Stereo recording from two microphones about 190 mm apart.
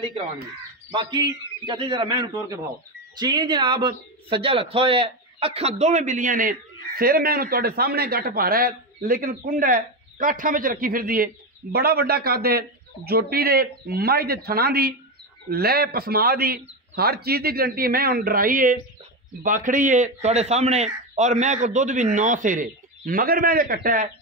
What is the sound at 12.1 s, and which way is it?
A man's voice, 55° right (ahead or behind).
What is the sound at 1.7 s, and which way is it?
A man's voice, 25° right (ahead or behind).